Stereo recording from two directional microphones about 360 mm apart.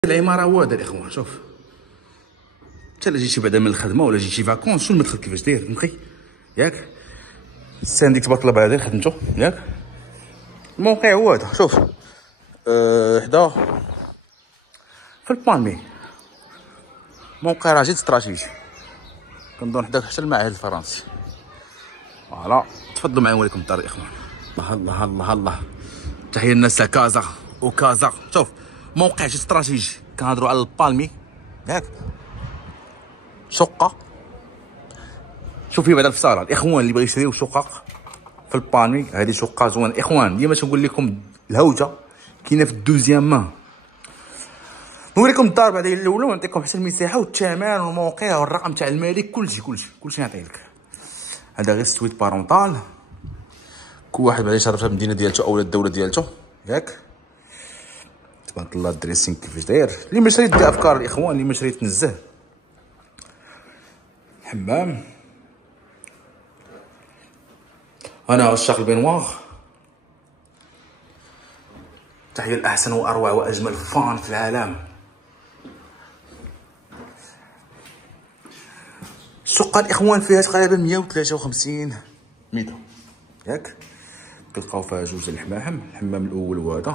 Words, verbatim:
العماره واعده الاخوان. شوف انت الا جيتي بعدا من الخدمه ولا جيتي فاكونس، شو المدخل كيفاش داير نقي ياك. السانديك تبارك الله بعدا خدمته ياك. الموقع هو هذا. شوف أه حدا في البالمي، موقع راه جد استراتيجي، كنظن حدا حتى المعهد الفرنسي. فوالا تفضلوا معايا نوريكم الدار الاخوان. الله الله الله الله، تحيه للناس كازا وكازا. شوف موقع جد استراتيجي، كنهضروا على البالمي ياك، شقه. شوف فيه بعدا الفصاله الاخوان اللي بغا يشريو شقق في البالمي، هذه شقه زوينه اخوان. ديما تنقول لكم الهوجه كاينه في الدوزيام مان. نوريكم الدار بعدا هي الاولى ونعطيكم حتى المساحه والثمن والموقع والرقم تاع المالك، كلشي كلشي كلشي نعطيه لك. هذا غير سويت بارونطال، كل واحد بعدا يشرف في المدينه ديالته اولا الدوله ديالته ياك. تبارك الله الدريسينغ كيفاش داير. اللي ما شريت دي افكار الاخوان، اللي ما شريت نزه. حمام، انا عشاق البينواغ. تحيه لاحسن واروع واجمل فان في العالم. الشقه الاخوان فيها تقريبا مية وثلاثة وخمسين متر ياك. تلقاو فيها جوج الحمام، الحمام الاول هو هذا.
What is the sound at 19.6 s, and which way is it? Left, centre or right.
A man's voice, centre.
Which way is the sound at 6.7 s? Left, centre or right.
Centre.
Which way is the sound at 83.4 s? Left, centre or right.
Centre.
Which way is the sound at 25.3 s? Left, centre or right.
Centre.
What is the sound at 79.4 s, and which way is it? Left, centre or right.
A man's voice, centre.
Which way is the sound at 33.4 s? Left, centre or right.
Centre.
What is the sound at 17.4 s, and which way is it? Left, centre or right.
A man's voice, centre.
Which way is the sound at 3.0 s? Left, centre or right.
Centre.